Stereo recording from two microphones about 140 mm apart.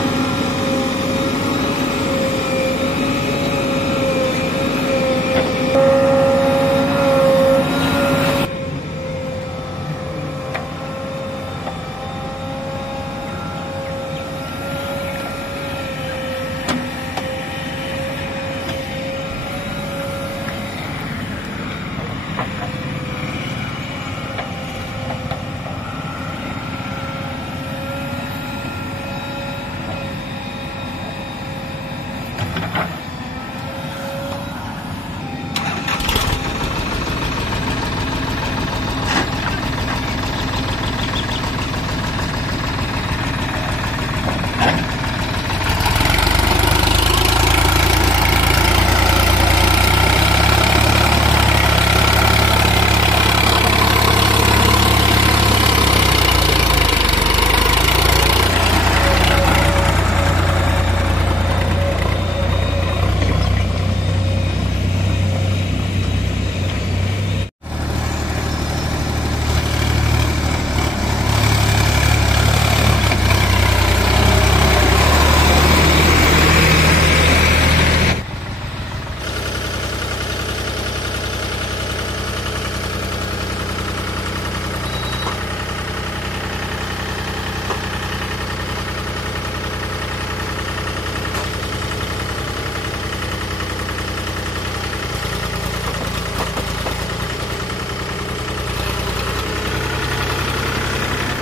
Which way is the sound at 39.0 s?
20° left (ahead or behind).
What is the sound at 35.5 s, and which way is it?
Sewing machine, 50° left (ahead or behind).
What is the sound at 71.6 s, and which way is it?
Vehicle, centre (ahead or behind).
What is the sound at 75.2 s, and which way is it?
Vehicle, 25° right (ahead or behind).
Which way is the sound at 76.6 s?
90° right.